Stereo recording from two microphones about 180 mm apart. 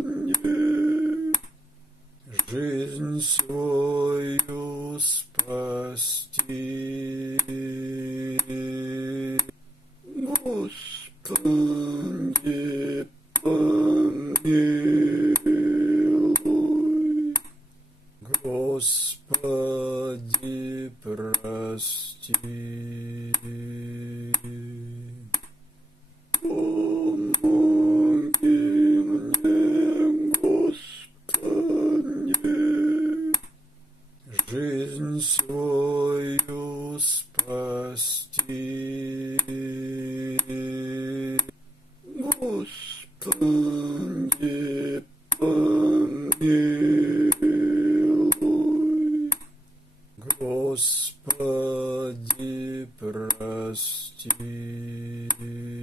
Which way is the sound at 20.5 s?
25° right (ahead or behind).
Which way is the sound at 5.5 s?
5° right (ahead or behind).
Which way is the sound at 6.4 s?
25° right (ahead or behind).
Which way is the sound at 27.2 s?
10° right (ahead or behind).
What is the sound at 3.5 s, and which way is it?
Mantra, 25° right (ahead or behind).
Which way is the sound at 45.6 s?
25° right (ahead or behind).